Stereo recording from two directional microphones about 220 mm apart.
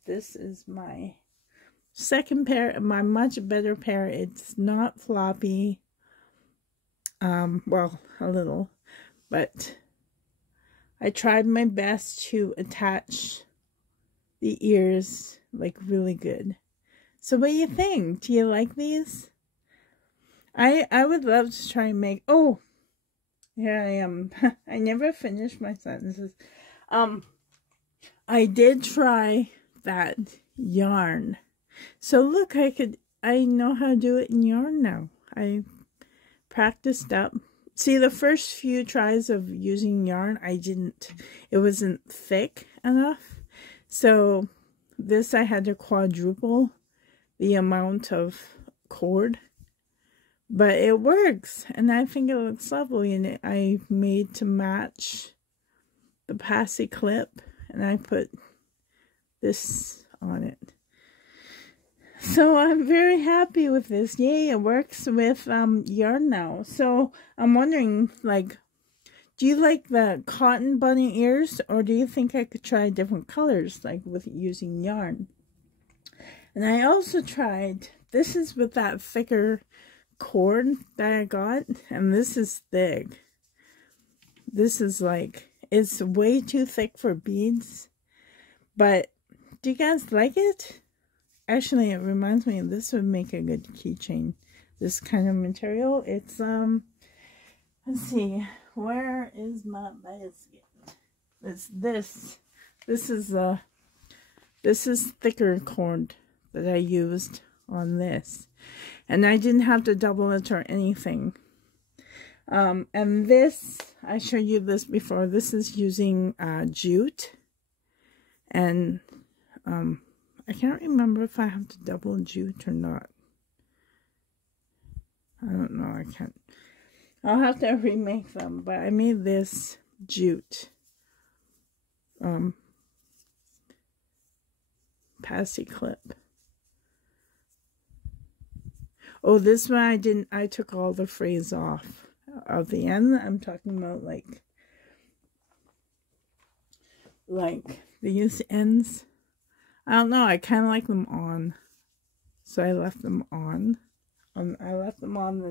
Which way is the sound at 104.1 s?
45° left (ahead or behind).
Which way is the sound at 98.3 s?
5° left (ahead or behind).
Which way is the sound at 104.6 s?
40° left (ahead or behind).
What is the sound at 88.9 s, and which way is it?
Speech, 40° left (ahead or behind).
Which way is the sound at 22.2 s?
50° left (ahead or behind).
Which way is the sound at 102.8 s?
40° left (ahead or behind).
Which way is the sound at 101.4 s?
Centre (ahead or behind).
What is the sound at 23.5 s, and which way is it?
A woman's voice, 45° left (ahead or behind).